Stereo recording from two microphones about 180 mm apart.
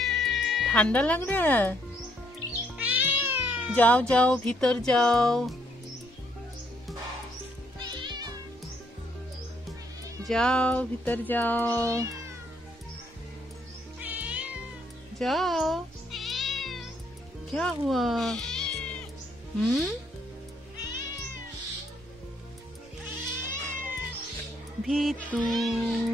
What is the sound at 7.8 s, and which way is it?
Cat, 25° right (ahead or behind).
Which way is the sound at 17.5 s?
Centre (ahead or behind).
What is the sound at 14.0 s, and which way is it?
Cat, 10° right (ahead or behind).